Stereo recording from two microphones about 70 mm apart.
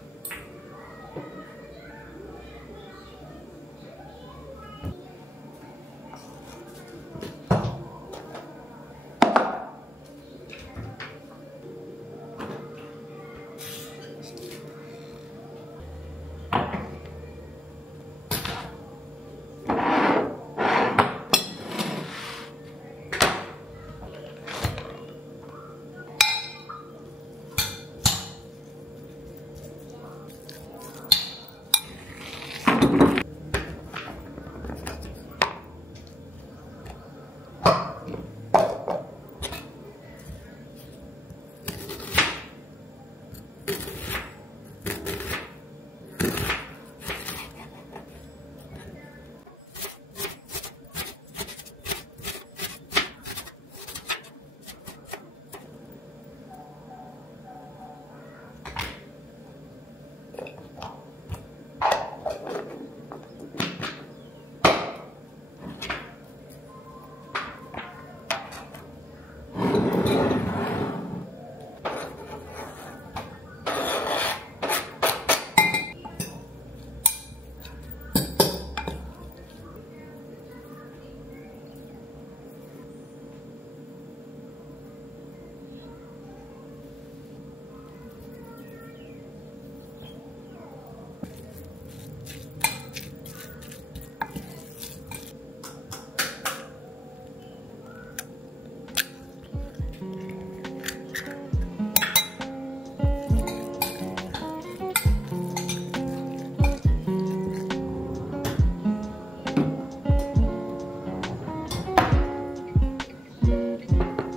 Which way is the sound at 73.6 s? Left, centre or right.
Left.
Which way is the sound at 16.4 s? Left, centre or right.
Centre.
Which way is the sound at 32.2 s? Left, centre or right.
Centre.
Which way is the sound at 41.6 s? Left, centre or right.
Left.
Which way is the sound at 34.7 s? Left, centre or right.
Centre.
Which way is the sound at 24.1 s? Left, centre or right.
Centre.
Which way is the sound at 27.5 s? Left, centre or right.
Centre.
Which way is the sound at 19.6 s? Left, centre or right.
Centre.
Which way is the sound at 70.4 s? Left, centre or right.
Left.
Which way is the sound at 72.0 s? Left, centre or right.
Left.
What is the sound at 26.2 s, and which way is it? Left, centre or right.
Clink, centre.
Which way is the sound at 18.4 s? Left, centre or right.
Centre.